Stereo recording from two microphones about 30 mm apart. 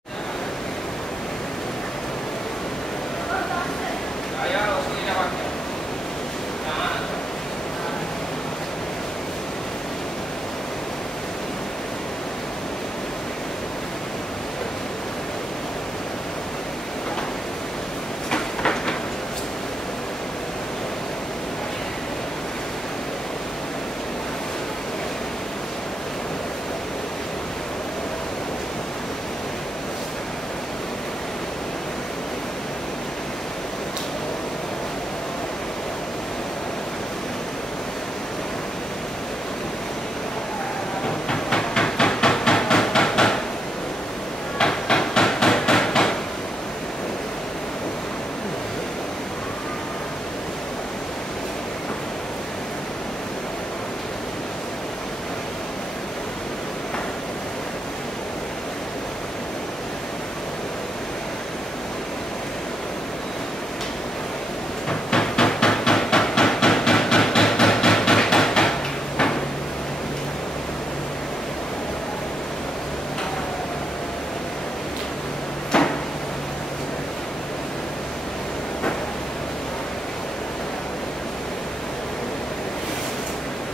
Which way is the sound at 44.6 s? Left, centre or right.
Left.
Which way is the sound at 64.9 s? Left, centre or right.
Left.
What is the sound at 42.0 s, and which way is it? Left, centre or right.
Train, left.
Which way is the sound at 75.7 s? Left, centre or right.
Left.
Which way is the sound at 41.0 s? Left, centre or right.
Left.